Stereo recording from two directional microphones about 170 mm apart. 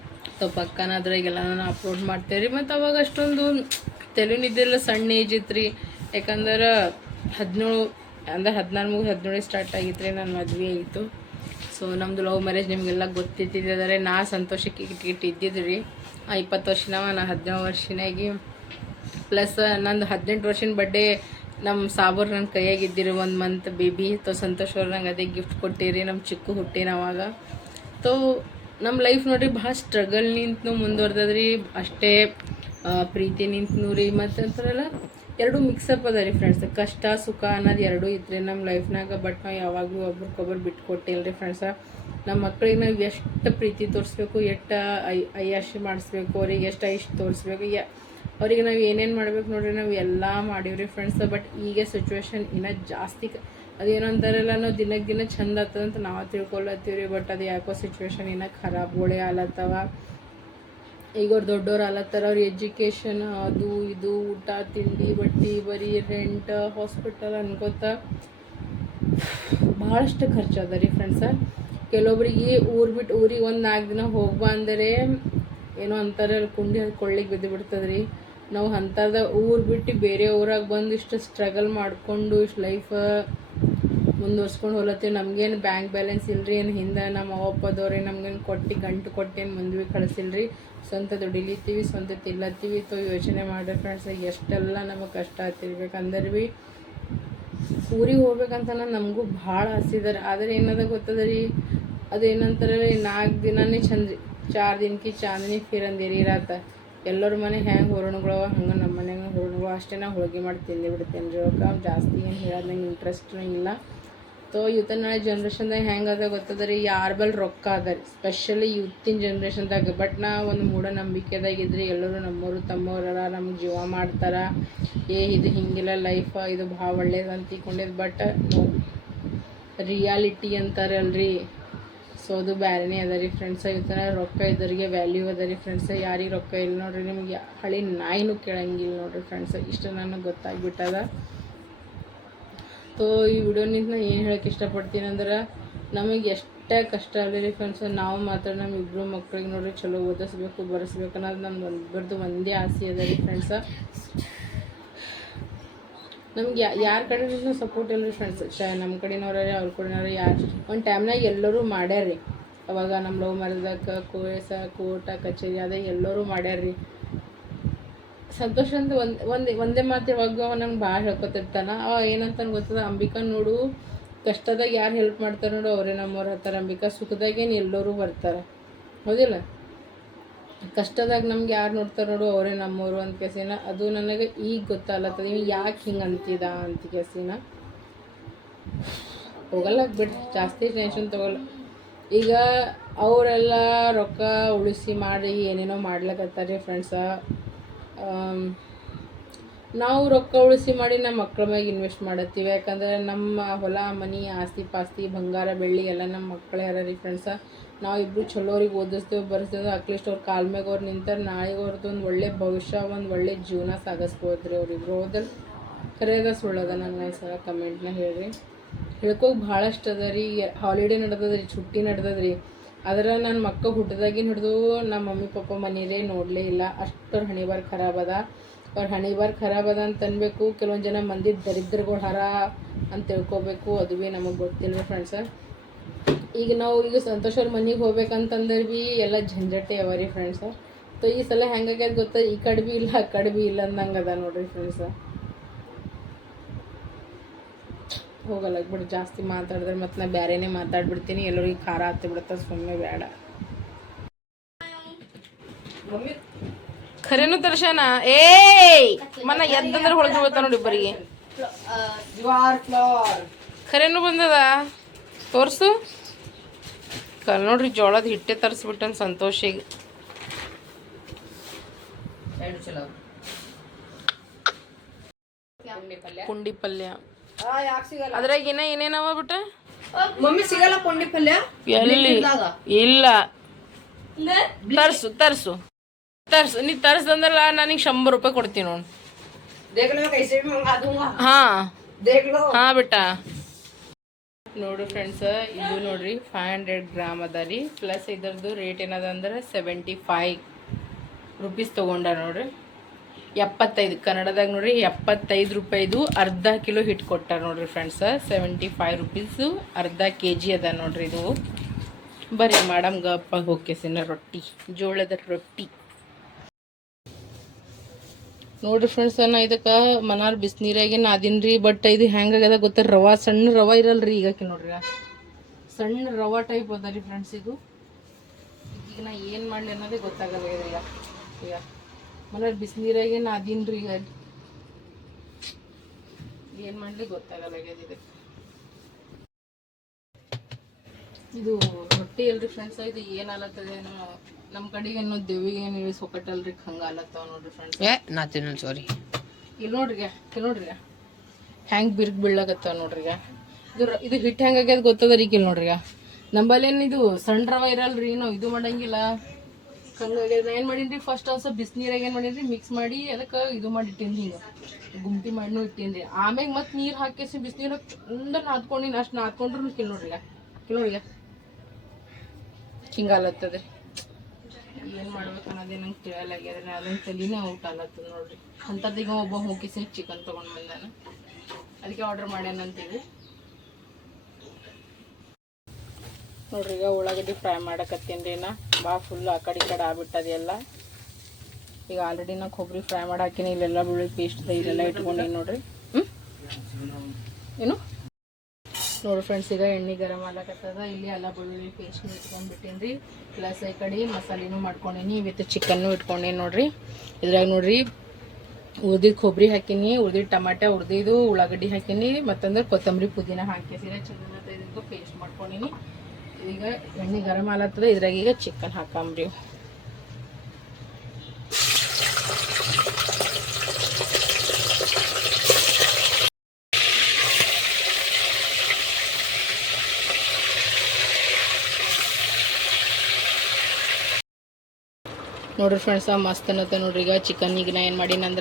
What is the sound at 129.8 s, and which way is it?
Speech, 25° right (ahead or behind).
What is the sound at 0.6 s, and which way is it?
Speech, 20° right (ahead or behind).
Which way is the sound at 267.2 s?
Centre (ahead or behind).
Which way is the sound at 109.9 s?
20° right (ahead or behind).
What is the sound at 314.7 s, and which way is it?
A woman's voice, centre (ahead or behind).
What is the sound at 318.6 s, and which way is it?
Speech, 50° right (ahead or behind).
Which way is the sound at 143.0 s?
20° right (ahead or behind).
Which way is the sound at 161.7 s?
25° right (ahead or behind).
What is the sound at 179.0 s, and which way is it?
A woman's voice, 25° right (ahead or behind).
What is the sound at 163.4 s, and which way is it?
A woman's voice, 25° right (ahead or behind).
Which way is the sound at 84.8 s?
20° right (ahead or behind).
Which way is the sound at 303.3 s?
Centre (ahead or behind).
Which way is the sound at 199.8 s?
30° right (ahead or behind).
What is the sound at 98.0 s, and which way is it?
A man's voice, 20° right (ahead or behind).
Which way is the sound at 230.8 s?
25° right (ahead or behind).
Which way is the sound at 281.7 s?
10° right (ahead or behind).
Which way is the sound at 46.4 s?
15° right (ahead or behind).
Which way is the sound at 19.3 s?
15° right (ahead or behind).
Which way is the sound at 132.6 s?
20° right (ahead or behind).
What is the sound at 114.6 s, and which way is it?
A man's voice, 20° right (ahead or behind).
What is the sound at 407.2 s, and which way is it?
Speech, 50° right (ahead or behind).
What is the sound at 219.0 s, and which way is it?
A woman's voice, 25° right (ahead or behind).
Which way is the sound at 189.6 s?
25° right (ahead or behind).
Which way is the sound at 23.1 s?
15° right (ahead or behind).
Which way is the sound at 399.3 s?
85° right.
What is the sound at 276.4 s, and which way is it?
Speech, 5° right (ahead or behind).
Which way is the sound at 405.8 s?
20° right (ahead or behind).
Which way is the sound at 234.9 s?
25° right (ahead or behind).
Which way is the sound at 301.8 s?
Centre (ahead or behind).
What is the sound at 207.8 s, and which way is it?
A woman's voice, 25° right (ahead or behind).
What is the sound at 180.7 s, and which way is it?
A woman's voice, 25° right (ahead or behind).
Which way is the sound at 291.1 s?
10° right (ahead or behind).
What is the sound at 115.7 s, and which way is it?
Speech, 20° right (ahead or behind).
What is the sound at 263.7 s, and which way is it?
Speech, centre (ahead or behind).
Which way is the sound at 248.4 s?
25° right (ahead or behind).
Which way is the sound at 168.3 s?
20° right (ahead or behind).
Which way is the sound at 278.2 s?
10° right (ahead or behind).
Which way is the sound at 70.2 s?
15° right (ahead or behind).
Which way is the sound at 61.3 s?
15° right (ahead or behind).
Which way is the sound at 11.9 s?
20° right (ahead or behind).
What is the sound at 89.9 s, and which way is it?
A woman's voice, 20° right (ahead or behind).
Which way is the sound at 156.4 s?
25° right (ahead or behind).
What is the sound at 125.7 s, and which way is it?
Speech, 20° right (ahead or behind).